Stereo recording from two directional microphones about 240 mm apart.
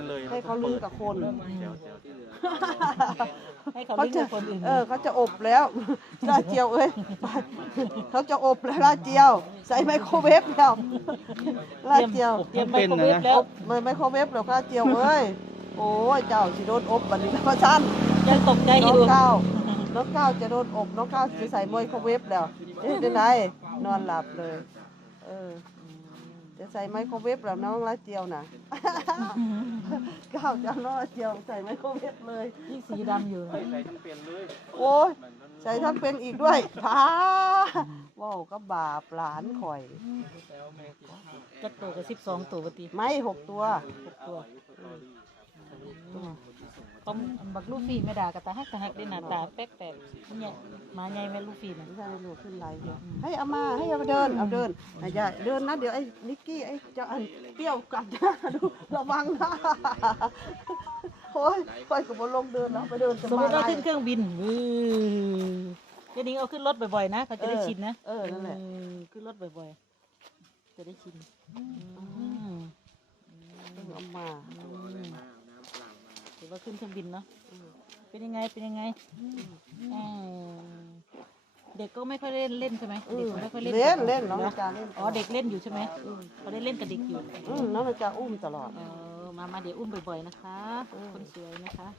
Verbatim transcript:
ให้เขาลื้อกับคนให้เขาลื้อกับคนอื่นเออเขาจะอบแล้วลาเจียวเอ้ยเขาจะอบแล้วลาเจียวใส่ไมโครเวฟแล้วลาเจียวเตรียมไมโครเวฟแล้วไม่ไมโครเวฟแล้วลาเจียวเอ้ยโอ้ยเจ้าสิโดนอบบัดนี้นะท่านยังตกใจอยู่น้องก้าวน้องก้าวจะโดนอบน้องก้าวจะใส่ไมโครเวฟแล้วเอ๊ะเป็นไงนอนหลับเลยเออจะใส่ไมโครเวฟแล้วน้องลาเจียวน่ะก้าวจะน้องลาเจียวใส่ไมโครเวฟเลยยิ่งสีดำอยู่ใส่ทั้งเป็นเลยโอ้ยใส่ทั้งเป็นอีกด้วยพาว้าวก็บาปหลานข่อยจักตัวกับสิบสองตัวปกติไม่หกตัวหกตัวต้องบักลูฟี่ไม่ด่ากระตาฮักตาฮักได้หน้าตาแป๊กแป๊กเนี่ยมาใหญ่แม่ลูฟี่นะใช่ลูกขึ้นไหลเดียวให้เอามาให้เอาเดินเอาเดินอย่าเดินนะเดี๋ยวไอ้นิกกี้ไอ้เจ้าอันเปรี้ยวกัดนะดูระวังนะโอ้ยปล่อยกับบนลงเดินแล้วไปเดินสมมติว่าขึ้นเครื่องบินจะดิ้งเอาขึ้นรถบ่อยๆนะเขาจะได้ชินนะเออนั่นแหละขึ้นรถบ่อยๆจะได้ชินเอามาถือว่าขึ้นเครื่องบินเนาะเป็นยังไงเป็นยังไงเด็กก็ไม่ค่อยเล่นเล่นใช่ไหมเด็กไม่ค่อยเล่นเล่นเล่นน้องนาจาเล่นอ๋อเด็กเล่นอยู่ใช่ไหมเขาได้เล่นกับเด็กอยู่น้องนาจาอุ้มตลอดเออมามาเดี๋ยวอุ้มบ่อยๆนะคะคนสวยนะคะ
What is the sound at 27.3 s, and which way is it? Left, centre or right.
Speech, centre.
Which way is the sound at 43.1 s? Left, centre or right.
Centre.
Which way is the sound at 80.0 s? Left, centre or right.
Right.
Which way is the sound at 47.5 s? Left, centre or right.
Right.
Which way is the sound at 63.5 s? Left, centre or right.
Right.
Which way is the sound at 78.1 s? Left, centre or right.
Right.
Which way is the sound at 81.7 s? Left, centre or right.
Centre.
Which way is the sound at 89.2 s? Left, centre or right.
Centre.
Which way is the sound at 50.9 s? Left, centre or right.
Right.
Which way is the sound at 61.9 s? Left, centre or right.
Centre.